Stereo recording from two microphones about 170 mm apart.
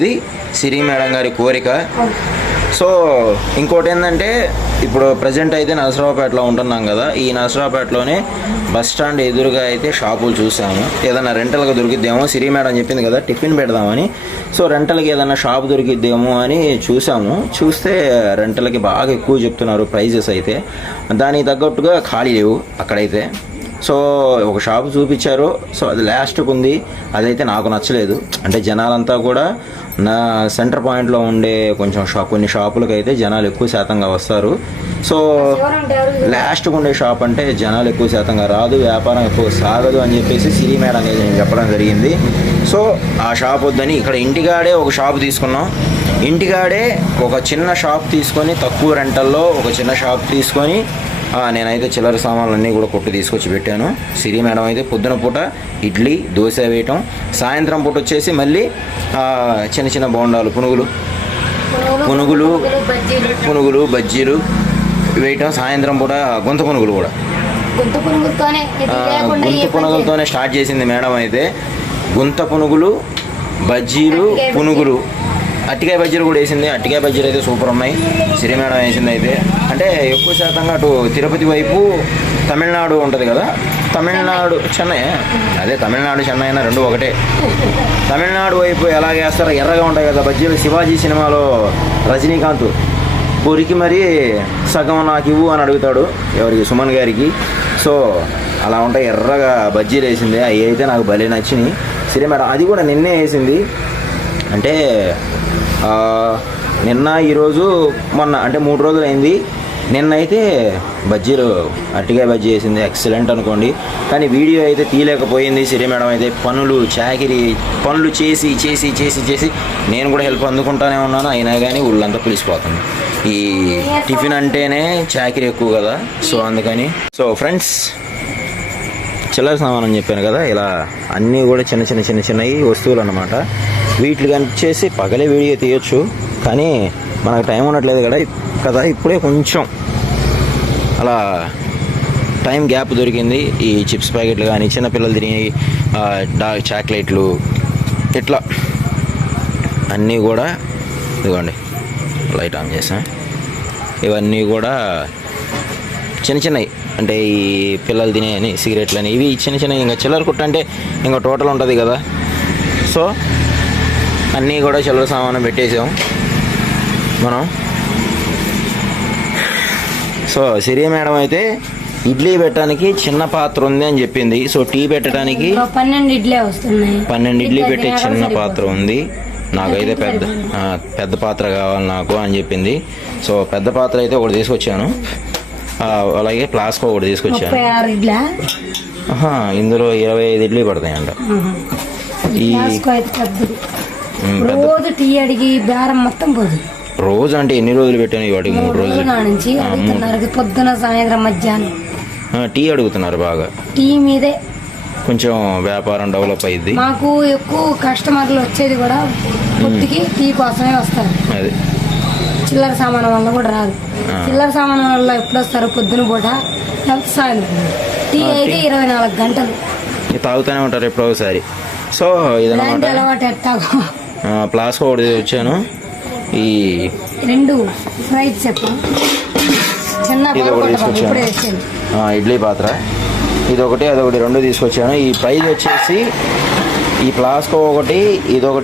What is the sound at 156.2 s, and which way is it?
Speech, 5° right (ahead or behind).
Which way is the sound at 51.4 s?
5° right (ahead or behind).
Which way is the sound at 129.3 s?
5° right (ahead or behind).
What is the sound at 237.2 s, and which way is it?
Speech, 5° right (ahead or behind).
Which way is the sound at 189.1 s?
5° right (ahead or behind).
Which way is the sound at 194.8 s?
10° left (ahead or behind).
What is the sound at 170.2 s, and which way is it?
A man's voice, 25° right (ahead or behind).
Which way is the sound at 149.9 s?
Centre (ahead or behind).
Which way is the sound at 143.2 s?
5° left (ahead or behind).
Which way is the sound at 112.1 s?
5° right (ahead or behind).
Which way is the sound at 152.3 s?
5° right (ahead or behind).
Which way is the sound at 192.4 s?
15° right (ahead or behind).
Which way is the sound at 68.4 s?
Centre (ahead or behind).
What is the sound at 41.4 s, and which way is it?
Speech, centre (ahead or behind).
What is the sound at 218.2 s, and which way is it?
Speech, 5° left (ahead or behind).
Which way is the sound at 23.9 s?
5° right (ahead or behind).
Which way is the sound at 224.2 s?
5° right (ahead or behind).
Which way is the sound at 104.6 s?
Centre (ahead or behind).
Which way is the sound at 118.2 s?
Centre (ahead or behind).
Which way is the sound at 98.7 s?
10° right (ahead or behind).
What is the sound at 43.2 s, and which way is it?
Speech, centre (ahead or behind).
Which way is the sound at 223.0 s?
35° right (ahead or behind).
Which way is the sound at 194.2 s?
10° right (ahead or behind).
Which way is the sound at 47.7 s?
Centre (ahead or behind).